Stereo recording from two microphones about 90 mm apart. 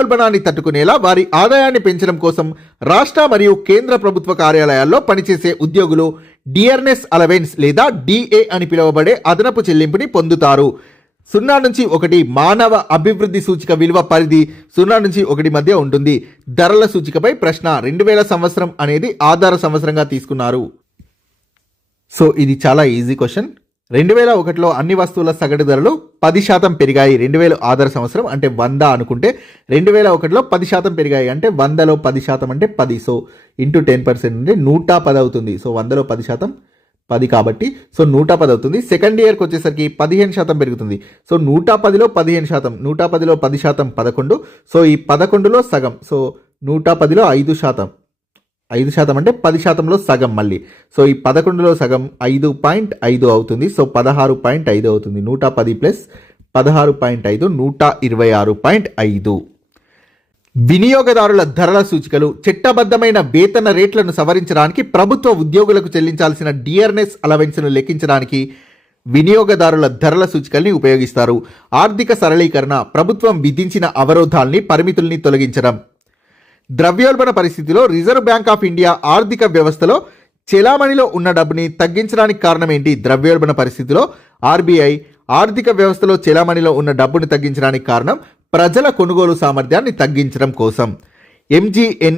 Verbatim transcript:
ద్రవ్యోల్బణాన్ని తట్టుకునేలా వారి ఆదాయాన్ని పెంచడం కోసం రాష్ట్ర మరియు కేంద్ర ప్రభుత్వ కార్యాలయాల్లో పనిచేసే ఉద్యోగులు డియర్నెస్ అలవెన్స్ లేదా డిఏ అని పిలువబడే అదనపు చెల్లింపుని పొందుతారు. సున్నా నుంచి ఒకటి మానవ అభివృద్ధి సూచిక విలువ పరిధి సున్నా నుంచి ఒకటి మధ్య ఉంటుంది. ధరల సూచికపై ప్రశ్న. రెండు వేల సంవత్సరం అనేది ఆధార సంవత్సరంగా తీసుకున్నారు. సో ఇది చాలా ఈజీ క్వశ్చన్. రెండు వేల ఒకటిలో అన్ని వస్తువుల సగటు ధరలు పది శాతం పెరిగాయి. రెండు వేల ఆధార సంవత్సరం అంటే వంద అనుకుంటే రెండు వేల ఒకటిలో పది శాతం పెరిగాయి అంటే వందలో పది శాతం అంటే పది. సో ఇంటూ టెన్ పర్సెంట్ అంటే నూట పది అవుతుంది. సో వందలో పది శాతం పది కాబట్టి సో నూట పది అవుతుంది. సెకండ్ ఇయర్కి వచ్చేసరికి పదిహేను శాతం పెరుగుతుంది. సో నూట పదిలో పదిహేను శాతం నూట పదిలో పది శాతం పదకొండు. సో ఈ పదకొండులో సగం. సో నూట పదిలో ఐదు శాతం ఐదు శాతం అంటే పది శాతంలో సగం మళ్ళీ. సో ఈ పదకొండులో సగం ఐదు పాయింట్ ఐదు అవుతుంది. సో పదహారు పాయింట్ ఐదు అవుతుంది. నూట పది ప్లస్ పదహారు పాయింట్ ఐదు నూట ఇరవై ఆరు పాయింట్ ఐదు. వినియోగదారుల ధరల సూచికలు చట్టబద్ధమైన వేతన రేట్లను సవరించడానికి, ప్రభుత్వ ఉద్యోగులకు చెల్లించాల్సిన డియర్నెస్ అలవెన్స్ను లెక్కించడానికి వినియోగదారుల ధరల సూచికల్ని ఉపయోగిస్తారు. ఆర్థిక సరళీకరణ, ప్రభుత్వం విధించిన అవరోధాల్ని పరిమితుల్ని తొలగించడం. ద్రవ్యోల్బణ పరిస్థితిలో రిజర్వ్ బ్యాంక్ ఆఫ్ ఇండియా ఆర్థిక వ్యవస్థలో చెలామణిలో ఉన్న డబ్బుని తగ్గించడానికి కారణం ఏంటి? ద్రవ్యోల్బణ పరిస్థితిలో ఆర్బీఐ ఆర్థిక వ్యవస్థలో చెలామణిలో ఉన్న డబ్బుని తగ్గించడానికి కారణం ప్రజల కొనుగోలు సామర్థ్యాన్ని తగ్గించడం కోసం. ఎంజీఎన్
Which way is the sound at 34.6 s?
40° right (ahead or behind).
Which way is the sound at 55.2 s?
40° right (ahead or behind).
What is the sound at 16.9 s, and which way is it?
Speech, 5° right (ahead or behind).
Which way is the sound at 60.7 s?
Centre (ahead or behind).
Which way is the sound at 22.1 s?
25° right (ahead or behind).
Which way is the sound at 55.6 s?
25° right (ahead or behind).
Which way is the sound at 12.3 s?
10° right (ahead or behind).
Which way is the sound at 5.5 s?
15° right (ahead or behind).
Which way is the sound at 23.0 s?
Centre (ahead or behind).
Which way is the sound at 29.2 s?
5° right (ahead or behind).